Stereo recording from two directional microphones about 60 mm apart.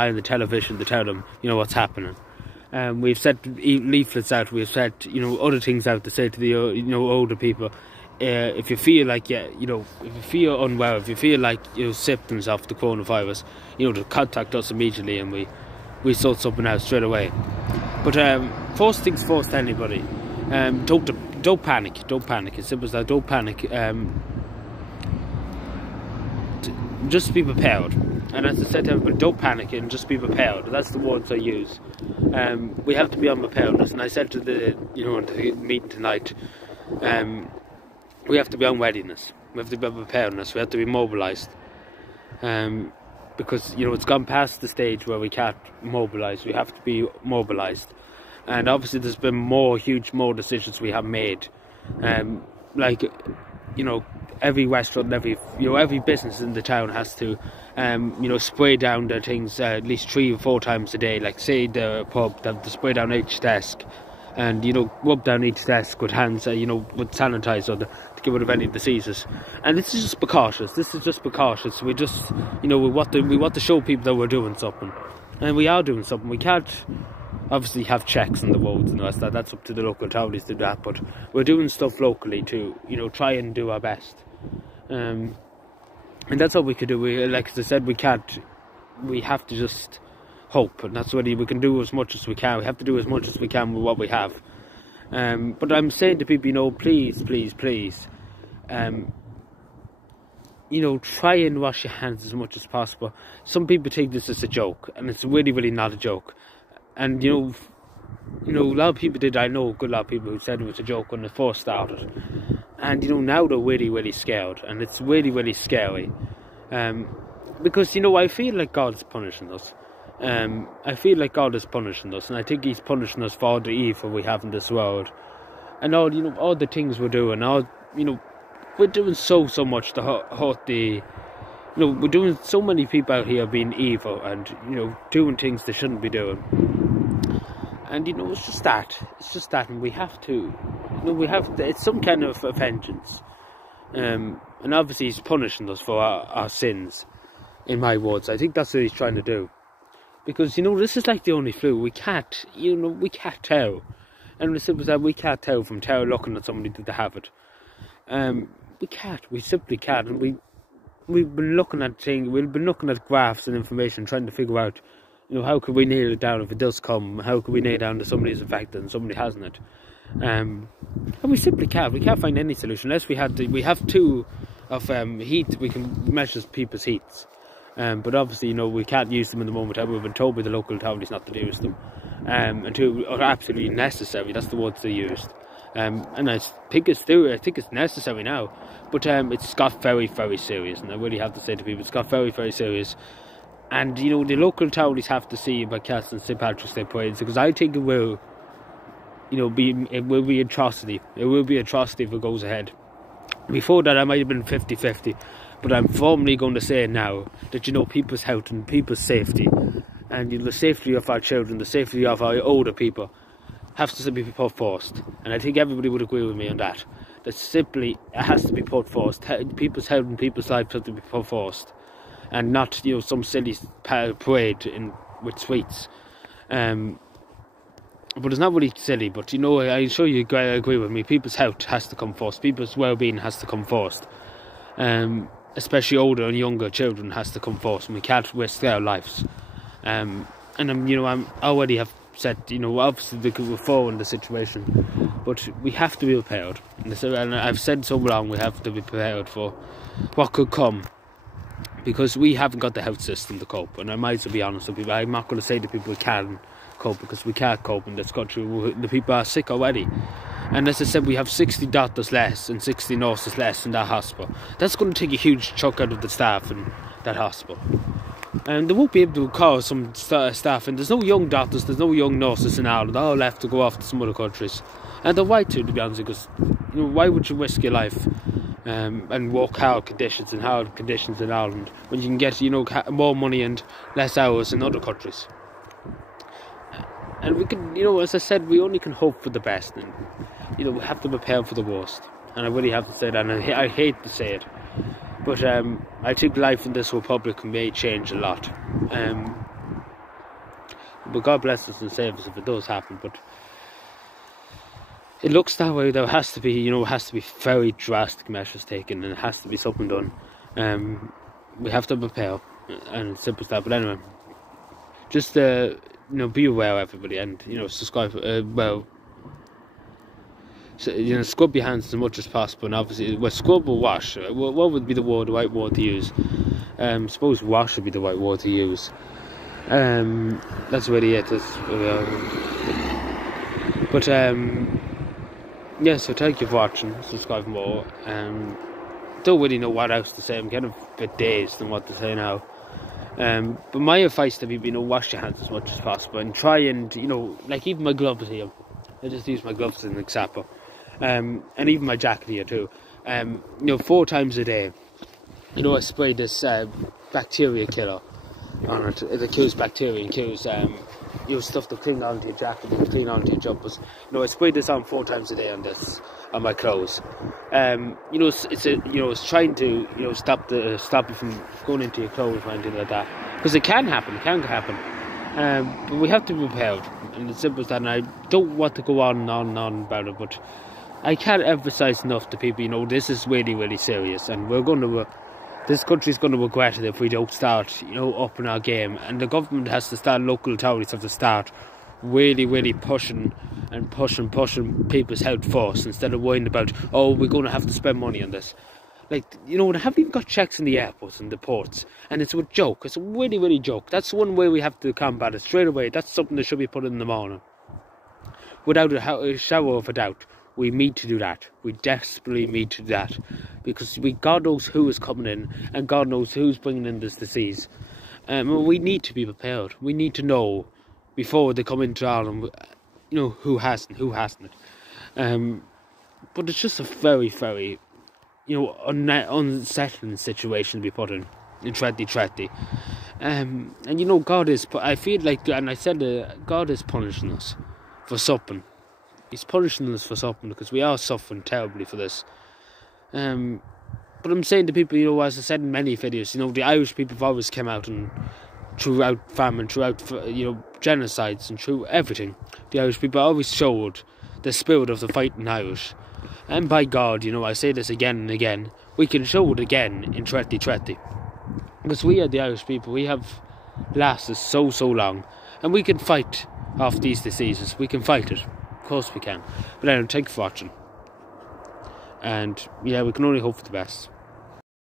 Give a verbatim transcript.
on the television to tell them, you know, what's happening. Um, we've set leaflets out, we've set, you know, other things out to say to the, uh, you know, older people. Uh, if you feel like, yeah, you know, if you feel unwell, if you feel like, you know, symptoms of the coronavirus, you know, to contact us immediately, and we, we sort something out straight away. But um, first things first, anybody, um, don't don't panic, don't panic. As simple as that, don't panic. Um, just be prepared. And as I said to everybody, don't panic and just be prepared. That's the words I use. Um, we have to be on preparedness. And I said to the, you know, the meeting tonight, um, we have to be on readiness. We have to be on preparedness. We have to be mobilised. Um, because, you know, it's gone past the stage where we can't mobilise. We have to be mobilised. And obviously there's been more, huge more decisions we have made. Um, like, you know, every restaurant, every, you know, every business in the town has to, um, you know, spray down their things uh, at least three or four times a day. Like, say the pub, they have to spray down each desk. And, you know, rub down each desk with hands, uh, you know, with sanitizer to, to get rid of any diseases. And this is just precautious. This is just precautious. We just, you know, we want to, we want to show people that we're doing something. And we are doing something. We can't obviously have checks on the roads and the rest of that. That's up to the local authorities to do that. But we're doing stuff locally to, you know, try and do our best. Um, and that's all we can do. We, like as I said, we can't, we have to just hope, and that's what we can do as much as we can. We have to do as much as we can with what we have. Um, but I'm saying to people, you know, please, please, please, um, you know, try and wash your hands as much as possible. Some people take this as a joke, and it's really, really not a joke. And, you know, you know, a lot of people did, I know a good lot of people who said it was a joke when it first started. And, you know, now they're really, really scared, and it's really, really scary. Um, because, you know, I feel like God's punishing us. Um, I feel like God is punishing us, and I think He's punishing us for all the evil we have in this world, and all, you know, all the things we're doing. All, you know, we're doing so so much to hurt, hurt the, you know, we're doing so many people out here being evil and, you know, doing things they shouldn't be doing. And, you know, it's just that, it's just that, and we have to, you know, we have to, it's some kind of a vengeance, um, and obviously He's punishing us for our, our sins. In my words, I think that's what He's trying to do. Because, you know, this is like the only flu. We can't, you know, we can't tell. And as simple as that, we can't tell from tell looking at somebody that they have it. Um, we can't. We simply can't. And we, we've been looking at things, we've been looking at graphs and information, trying to figure out, you know, how could we nail it down if it does come? How could we nail down that somebody's infected and somebody hasn't it? Um, and we simply can't. We can't find any solution unless we had to, we have two of um, heat. We can measure people's heats. Um, but obviously, you know, we can't use them in the moment. We've been told by the local authorities not to use them um, until are absolutely necessary. That's the words they used, um, and I think it's still, I think it's necessary now. But um, it's got very, very serious, and I really have to say to people, it's got very, very serious. And you know, the local authorities have to see about casting Saint Patrick's Day parades, because I think it will, you know, be it will be atrocity. It will be atrocity if it goes ahead. Before that, I might have been fifty fifty. But I'm firmly going to say now that, you know, people's health and people's safety, and you know, the safety of our children, the safety of our older people, have to be put first. And I think everybody would agree with me on that. That simply, it has to be put first. People's health and people's lives have to be put first. And not, you know, some silly parade in, with sweets. Um, but it's not really silly, but, you know, I'm sure you agree with me. People's health has to come first. People's well-being has to come first. Um... especially older and younger children has to come first, and we can't risk their lives. Um, and um, you know, I'm already have said, you know, obviously they could fall in the situation, but we have to be prepared. And I've said so long, we have to be prepared for what could come. because we haven't got the health system to cope. And I might as well be honest with people. I'm not going to say that people can cope, because we can't cope, and let's go through. The people are sick already. And as I said, we have sixty doctors less and sixty nurses less in that hospital. That's going to take a huge chunk out of the staff in that hospital. And they won't be able to call some st staff, and there's no young doctors, there's no young nurses in Ireland. They all have to go off to some other countries. And they're right to, to be honest, because, you know, why would you risk your life um, and work hard conditions and hard conditions in Ireland when you can get, you know, more money and less hours in other countries? And we can, you know, as I said, we only can hope for the best, and, you know, we have to prepare for the worst. And I really have to say that, and I, I hate to say it, but um, I think life in this republic may change a lot. Um, but God bless us and save us if it does happen. But it looks that way. There has to be, you know, has to be very drastic measures taken, and it has to be something done. Um, we have to prepare, and it's simple as that. But anyway, just uh, you know, be aware, everybody, and, you know, subscribe. Uh, well, so, you know, scrub your hands as much as possible, and obviously, well, scrub or wash. What would be the word, the right word to use? Um, suppose wash would be the right word to use. Um, that's really it. That's, uh, but um. Yeah, so thank you for watching, subscribe more. Um, don't really know what else to say. I'm kind of a bit dazed on what to say now. Um, but my advice to people, you know, wash your hands as much as possible, and try and, you know, like even my gloves here. I just use my gloves as an example. Um, and even my jacket here too. Um, you know, four times a day, you know, I spray this uh, bacteria killer on it. It kills bacteria and kills um, you know, stuff to cling onto your jacket and cling onto your jumpers. You know, I spray this on four times a day on this, on my clothes. Um, you know, it's, it's a, you know, it's trying to, you know, stop the stop you from going into your clothes or anything like that, because it can happen, it can happen. Um, but we have to be prepared, and it's simple as that. And I don't want to go on and on and on about it, but I can't emphasise enough to people, you know, this is really, really serious, and we're going to. Uh, This country's going to regret it if we don't start, you know, up in our game. And the government has to start, local authorities have to start really, really pushing and pushing, pushing people's health first, instead of worrying about, oh, we're going to have to spend money on this. Like, you know, they haven't even got checks in the airports and the ports. And it's a joke. It's a really, really joke. That's one way we have to combat it straight away. That's something that should be put in the morning. Without a shadow of a doubt. We need to do that. We desperately need to do that, because we God knows who is coming in, and God knows who's bringing in this disease. Um, we need to be prepared. We need to know before they come into Ireland, you know, who hasn't, who hasn't. Um, but it's just a very, very, you know, un unsettling situation to be put in in twenty twenty. Um, and you know, God is. I feel like, and I said, uh, God is punishing us for something. He's punishing us for something, because we are suffering terribly for this. Um, but I'm saying to people, you know, as I said in many videos, you know, the Irish people have always come out and throughout famine, throughout, you know, genocides and through everything, the Irish people always showed the spirit of the fighting Irish. And by God, you know, I say this again and again, we can show it again in twenty twenty. Because we are the Irish people, we have lasted so, so long, and we can fight off these diseases. We can fight it. Of course we can. But anyway, thank you for watching. And yeah, we can only hope for the best.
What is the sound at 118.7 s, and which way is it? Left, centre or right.
Speech, left.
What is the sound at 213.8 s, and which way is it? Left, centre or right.
Speech, centre.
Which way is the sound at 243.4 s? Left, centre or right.
Left.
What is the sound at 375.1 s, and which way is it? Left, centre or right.
Speech, left.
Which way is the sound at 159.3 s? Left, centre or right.
Left.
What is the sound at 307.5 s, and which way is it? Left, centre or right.
Speech, left.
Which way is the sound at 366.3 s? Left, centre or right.
Left.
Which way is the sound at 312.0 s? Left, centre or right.
Centre.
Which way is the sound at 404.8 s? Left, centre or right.
Left.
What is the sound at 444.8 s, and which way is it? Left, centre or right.
Speech, left.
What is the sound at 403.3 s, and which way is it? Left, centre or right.
Speech, centre.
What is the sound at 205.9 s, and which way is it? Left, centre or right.
Speech, centre.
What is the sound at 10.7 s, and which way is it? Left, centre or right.
Speech, left.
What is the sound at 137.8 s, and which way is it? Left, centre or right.
Speech, left.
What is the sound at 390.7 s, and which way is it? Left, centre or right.
Speech, left.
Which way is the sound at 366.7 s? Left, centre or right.
Left.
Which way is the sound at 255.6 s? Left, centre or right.
Left.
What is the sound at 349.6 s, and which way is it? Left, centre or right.
Speech, right.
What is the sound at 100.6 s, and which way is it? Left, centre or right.
Speech, left.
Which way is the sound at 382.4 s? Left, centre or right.
Centre.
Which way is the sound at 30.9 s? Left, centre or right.
Left.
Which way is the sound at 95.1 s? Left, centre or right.
Left.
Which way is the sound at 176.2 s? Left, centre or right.
Left.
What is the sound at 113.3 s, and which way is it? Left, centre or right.
Speech, left.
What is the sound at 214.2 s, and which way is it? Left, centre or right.
Speech, left.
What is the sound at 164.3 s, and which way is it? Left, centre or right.
Speech, left.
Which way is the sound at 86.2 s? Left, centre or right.
Left.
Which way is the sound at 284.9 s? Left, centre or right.
Centre.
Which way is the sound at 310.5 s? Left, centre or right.
Left.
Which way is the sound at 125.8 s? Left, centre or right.
Left.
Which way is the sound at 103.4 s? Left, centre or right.
Left.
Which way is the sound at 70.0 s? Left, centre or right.
Centre.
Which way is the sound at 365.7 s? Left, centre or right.
Left.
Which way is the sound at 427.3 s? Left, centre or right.
Left.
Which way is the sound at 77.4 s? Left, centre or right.
Left.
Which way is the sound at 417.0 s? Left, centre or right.
Left.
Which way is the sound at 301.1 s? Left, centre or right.
Left.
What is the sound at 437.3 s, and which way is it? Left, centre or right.
Speech, centre.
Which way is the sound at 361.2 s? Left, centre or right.
Left.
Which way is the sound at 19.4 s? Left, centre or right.
Left.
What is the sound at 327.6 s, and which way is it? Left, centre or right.
Speech, left.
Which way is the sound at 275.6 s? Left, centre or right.
Left.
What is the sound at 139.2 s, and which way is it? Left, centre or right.
Speech, left.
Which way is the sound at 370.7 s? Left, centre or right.
Left.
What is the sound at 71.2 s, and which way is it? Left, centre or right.
Speech, left.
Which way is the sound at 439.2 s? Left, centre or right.
Centre.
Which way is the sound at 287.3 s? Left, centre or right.
Left.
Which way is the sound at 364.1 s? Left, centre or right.
Left.